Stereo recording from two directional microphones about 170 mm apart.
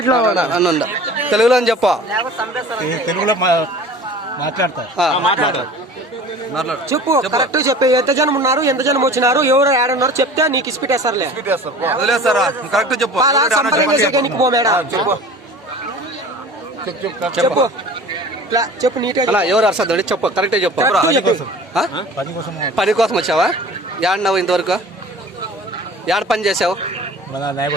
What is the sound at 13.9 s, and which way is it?
A man's voice, 20° right (ahead or behind).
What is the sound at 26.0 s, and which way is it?
Speech, centre (ahead or behind).